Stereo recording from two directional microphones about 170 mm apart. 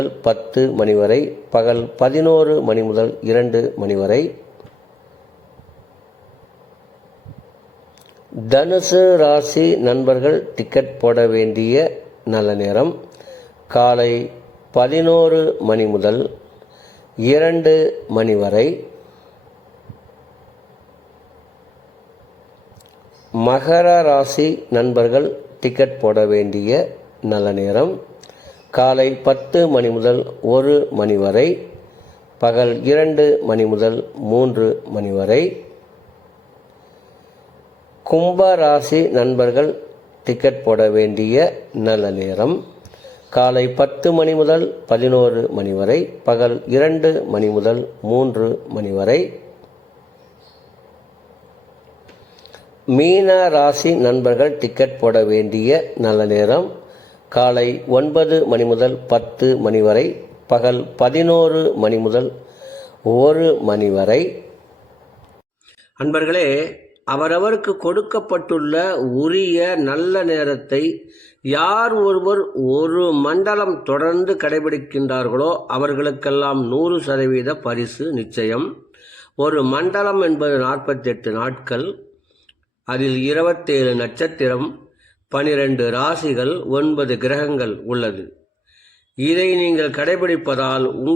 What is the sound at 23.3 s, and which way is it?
A man's voice, 15° left (ahead or behind).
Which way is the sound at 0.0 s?
15° left (ahead or behind).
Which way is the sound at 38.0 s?
15° left (ahead or behind).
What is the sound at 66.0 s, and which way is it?
A man's voice, 15° left (ahead or behind).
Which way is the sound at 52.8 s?
15° left (ahead or behind).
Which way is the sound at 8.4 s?
20° left (ahead or behind).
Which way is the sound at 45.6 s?
15° left (ahead or behind).